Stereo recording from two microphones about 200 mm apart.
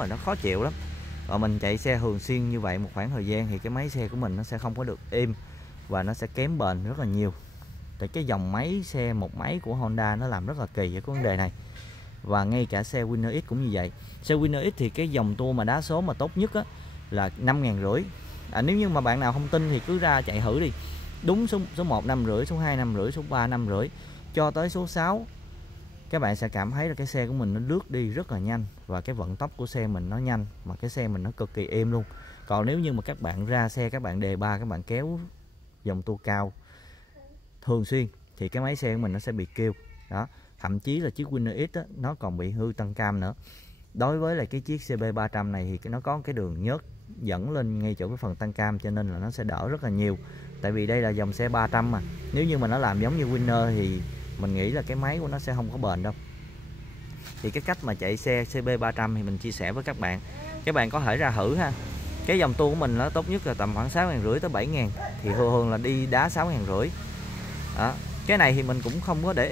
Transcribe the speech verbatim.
là nó khó chịu lắm. Và mình chạy xe thường xuyên như vậy một khoảng thời gian thì cái máy xe của mình nó sẽ không có được êm và nó sẽ kém bền rất là nhiều. Tại cái dòng máy xe một máy của Honda nó làm rất là kỳ với cái vấn đề này. Và ngay cả xe Winner X cũng như vậy. Xe Winner X thì cái dòng tua mà đá số mà tốt nhất á, là năm ngàn rưỡi. À, nếu như mà bạn nào không tin thì cứ ra chạy thử đi. Đúng số, số một năm rưỡi, số hai năm rưỡi, số ba năm rưỡi cho tới số sáu. Các bạn sẽ cảm thấy là cái xe của mình nó lướt đi rất là nhanh. Và cái vận tốc của xe mình nó nhanh. Mà cái xe mình nó cực kỳ êm luôn. Còn nếu như mà các bạn ra xe, các bạn đề ba, các bạn kéo dòng tua cao thường xuyên thì cái máy xe của mình nó sẽ bị kêu. Đó. Thậm chí là chiếc Winner X á, nó còn bị hư tăng cam nữa. Đối với lại cái chiếc C B ba trăm này thì nó có cái đường nhớt dẫn lên ngay chỗ cái phần tăng cam, cho nên là nó sẽ đỡ rất là nhiều. Tại vì đây là dòng xe ba trăm mà. Nếu như mà nó làm giống như Winner thì mình nghĩ là cái máy của nó sẽ không có bền đâu. Thì cái cách mà chạy xe C B ba trăm thì mình chia sẻ với các bạn. Các bạn có thể ra thử ha. Cái dòng tua của mình nó tốt nhất là tầm khoảng sáu ngàn rưỡi tới bảy ngàn. Thì thường thường là đi đá sáu ngàn rưỡi. Đó. Cái này thì mình cũng không có để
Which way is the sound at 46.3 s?
15° left (ahead or behind).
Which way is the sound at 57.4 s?
15° left (ahead or behind).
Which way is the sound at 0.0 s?
10° left (ahead or behind).